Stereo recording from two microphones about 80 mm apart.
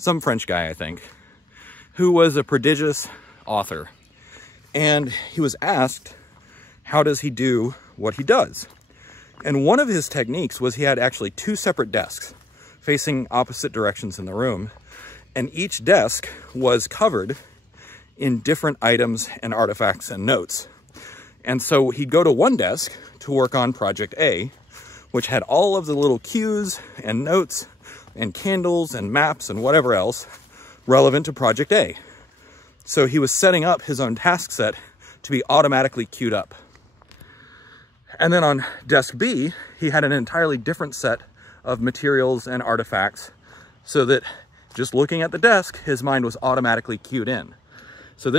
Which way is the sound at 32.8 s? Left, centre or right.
Left.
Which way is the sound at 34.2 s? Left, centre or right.
Left.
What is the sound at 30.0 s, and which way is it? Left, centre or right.
Speech, left.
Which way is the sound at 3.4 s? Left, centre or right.
Centre.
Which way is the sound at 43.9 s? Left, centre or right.
Left.